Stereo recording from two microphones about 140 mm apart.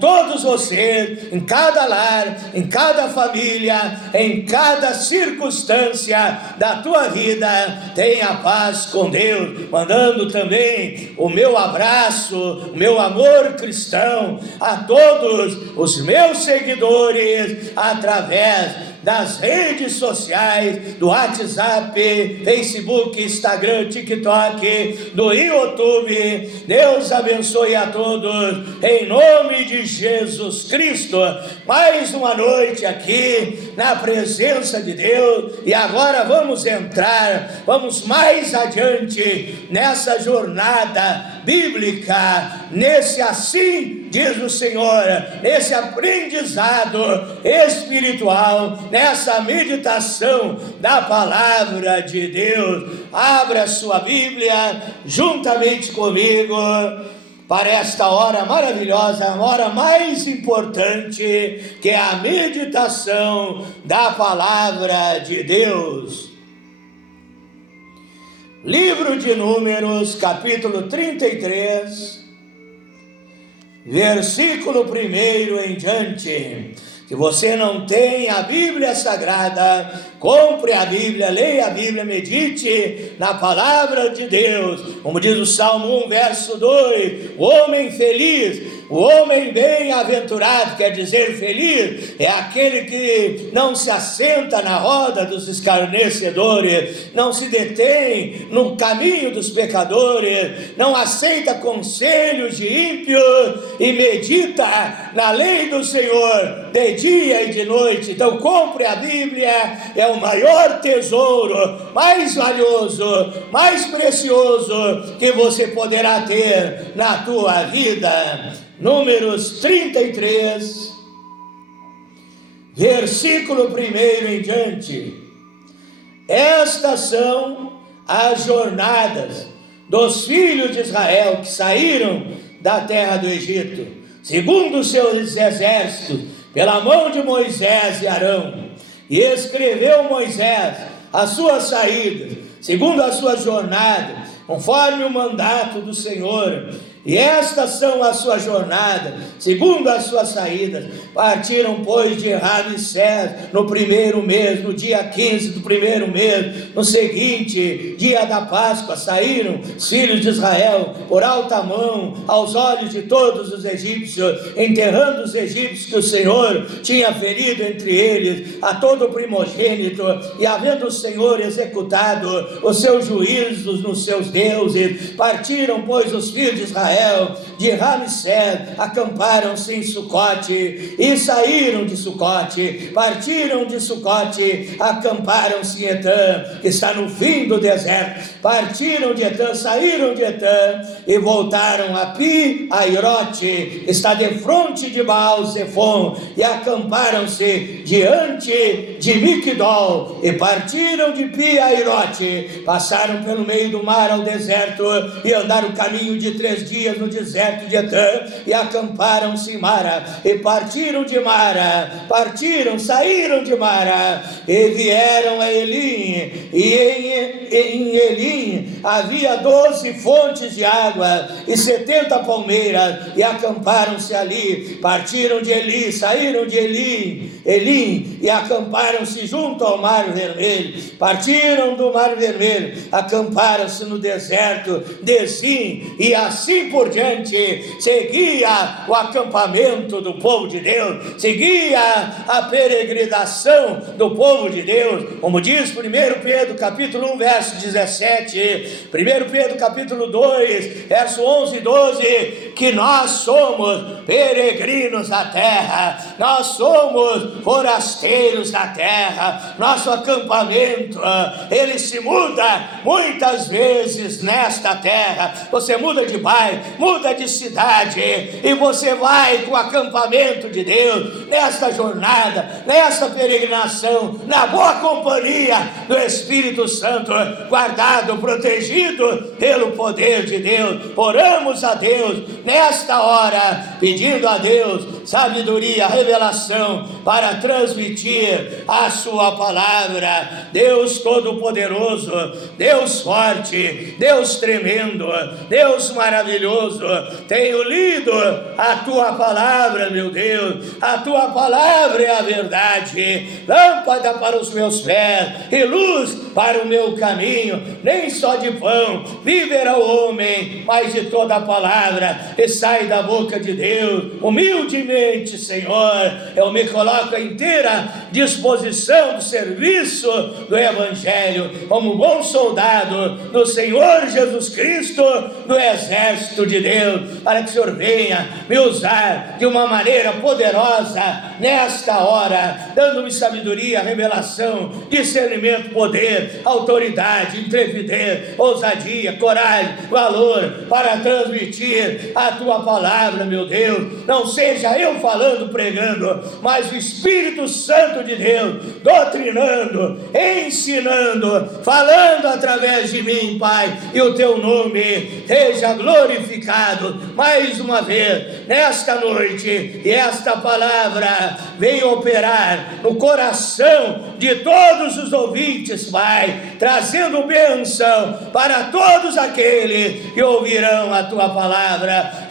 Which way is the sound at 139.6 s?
30° left (ahead or behind).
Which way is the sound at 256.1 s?
35° left (ahead or behind).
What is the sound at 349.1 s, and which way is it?
A man's voice, 35° left (ahead or behind).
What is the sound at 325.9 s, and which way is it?
A man's voice, 35° left (ahead or behind).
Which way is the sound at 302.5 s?
35° left (ahead or behind).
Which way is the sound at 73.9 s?
30° left (ahead or behind).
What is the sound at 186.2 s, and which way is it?
A man's voice, 25° left (ahead or behind).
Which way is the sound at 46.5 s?
30° left (ahead or behind).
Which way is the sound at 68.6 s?
30° left (ahead or behind).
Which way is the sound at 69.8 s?
30° left (ahead or behind).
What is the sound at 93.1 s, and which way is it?
Speech, 30° left (ahead or behind).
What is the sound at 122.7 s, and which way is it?
A man's voice, 30° left (ahead or behind).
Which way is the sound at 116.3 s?
30° left (ahead or behind).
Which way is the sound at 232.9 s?
25° left (ahead or behind).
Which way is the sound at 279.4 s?
30° left (ahead or behind).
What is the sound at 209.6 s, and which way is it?
A man's voice, 25° left (ahead or behind).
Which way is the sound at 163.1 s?
25° left (ahead or behind).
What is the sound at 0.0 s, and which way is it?
A man's voice, 30° left (ahead or behind).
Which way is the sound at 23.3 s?
30° left (ahead or behind).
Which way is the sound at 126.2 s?
30° left (ahead or behind).